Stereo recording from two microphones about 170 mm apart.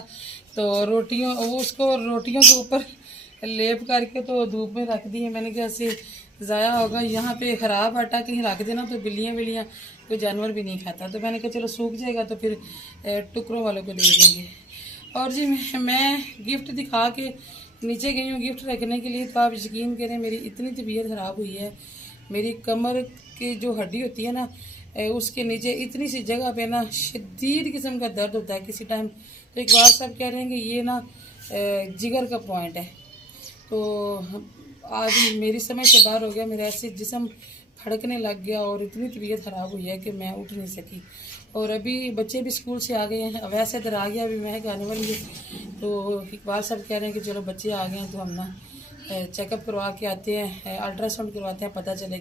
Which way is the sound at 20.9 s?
10° left (ahead or behind).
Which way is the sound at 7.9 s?
45° left (ahead or behind).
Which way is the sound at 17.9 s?
40° left (ahead or behind).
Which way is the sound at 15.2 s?
40° left (ahead or behind).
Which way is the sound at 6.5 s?
10° left (ahead or behind).